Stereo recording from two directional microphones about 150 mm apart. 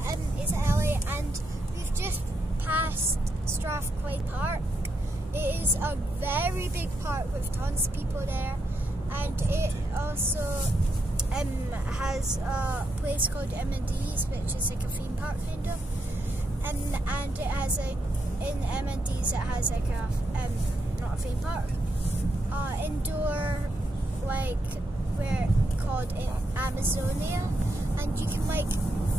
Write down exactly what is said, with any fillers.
um, it's Ellie, and we've just passed Strathquay Park. It is a very big park with tons of people there, and it also um, has a place called M and D's, which is like a theme park kind of, and and it has like in M and D's it has like a um, not a theme park, uh, indoor like where called Amazonia, and you can like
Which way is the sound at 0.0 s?
20° right (ahead or behind).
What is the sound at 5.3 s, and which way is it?
A woman's voice, 15° right (ahead or behind).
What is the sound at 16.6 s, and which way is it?
Speech, 10° right (ahead or behind).